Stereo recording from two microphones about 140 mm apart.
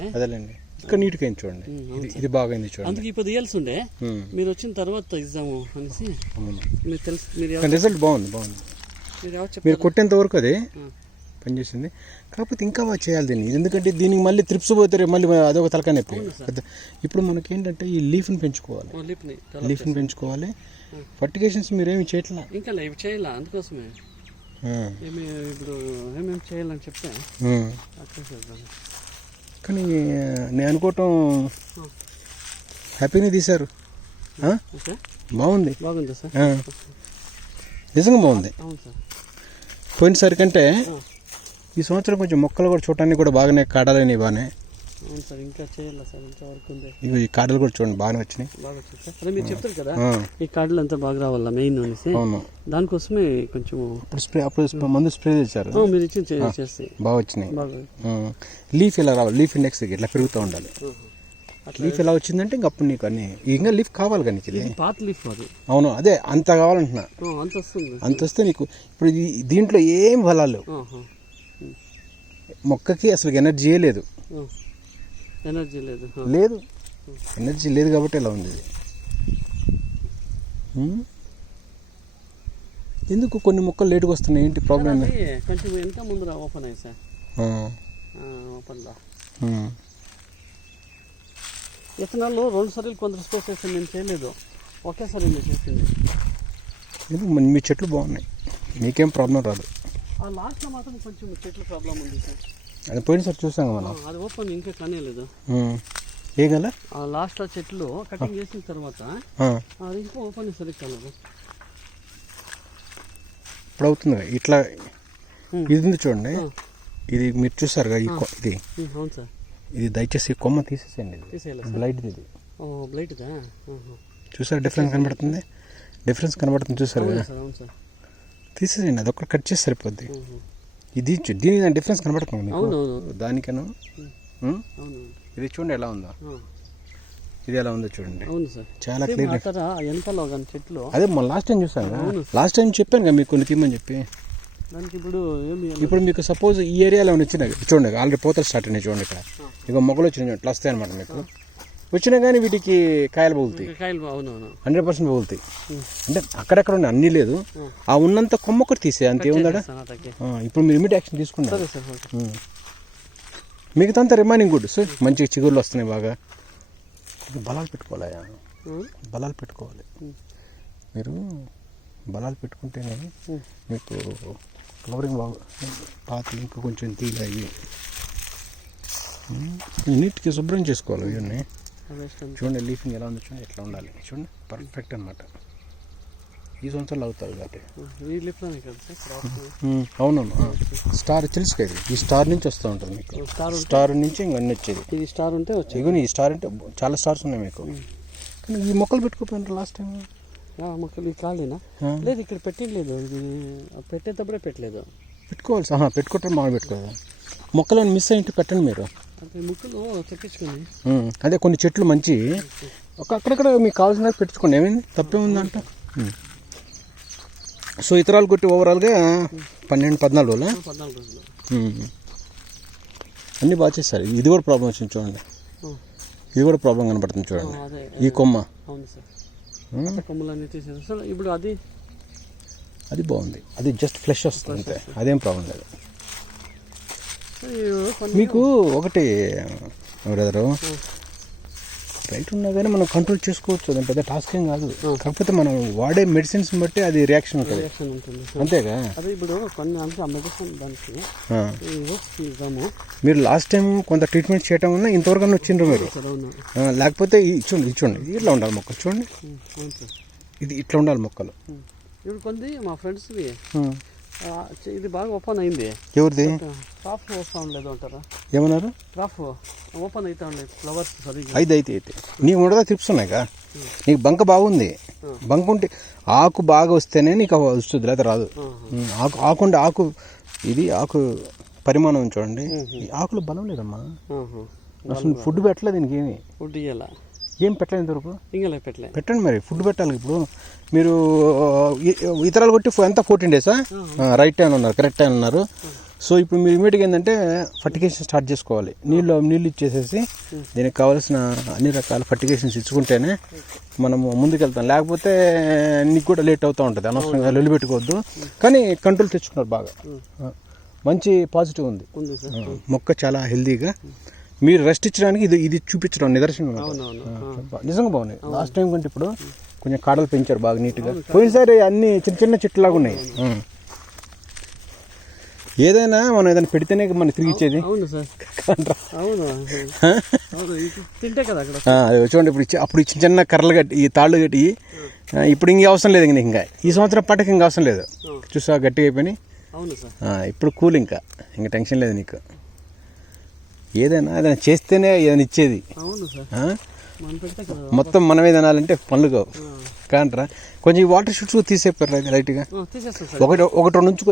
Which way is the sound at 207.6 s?
50° right (ahead or behind).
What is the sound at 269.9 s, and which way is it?
Speech, 75° left (ahead or behind).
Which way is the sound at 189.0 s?
25° left (ahead or behind).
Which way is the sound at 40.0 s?
45° right (ahead or behind).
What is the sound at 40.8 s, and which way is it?
Livestock, 45° left (ahead or behind).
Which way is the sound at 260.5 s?
10° right (ahead or behind).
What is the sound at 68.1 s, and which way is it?
Speech, 20° right (ahead or behind).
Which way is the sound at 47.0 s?
50° right (ahead or behind).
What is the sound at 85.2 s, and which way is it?
Speech, 70° left (ahead or behind).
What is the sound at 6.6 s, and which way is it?
Speech, 85° right.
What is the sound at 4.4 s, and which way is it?
Speech, 60° right (ahead or behind).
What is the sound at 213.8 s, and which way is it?
Speech, 5° left (ahead or behind).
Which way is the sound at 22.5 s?
90° right.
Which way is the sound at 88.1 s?
45° left (ahead or behind).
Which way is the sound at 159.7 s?
20° left (ahead or behind).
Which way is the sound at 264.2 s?
90° left.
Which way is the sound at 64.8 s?
70° left (ahead or behind).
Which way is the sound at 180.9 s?
20° right (ahead or behind).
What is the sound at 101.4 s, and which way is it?
Speech, 90° left.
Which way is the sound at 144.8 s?
20° left (ahead or behind).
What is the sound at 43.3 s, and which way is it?
A man's voice, 45° right (ahead or behind).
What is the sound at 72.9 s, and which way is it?
Speech, 15° right (ahead or behind).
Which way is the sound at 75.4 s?
90° left.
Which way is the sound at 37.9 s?
35° right (ahead or behind).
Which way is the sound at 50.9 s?
60° left (ahead or behind).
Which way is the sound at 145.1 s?
40° left (ahead or behind).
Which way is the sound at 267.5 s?
30° left (ahead or behind).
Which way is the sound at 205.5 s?
20° right (ahead or behind).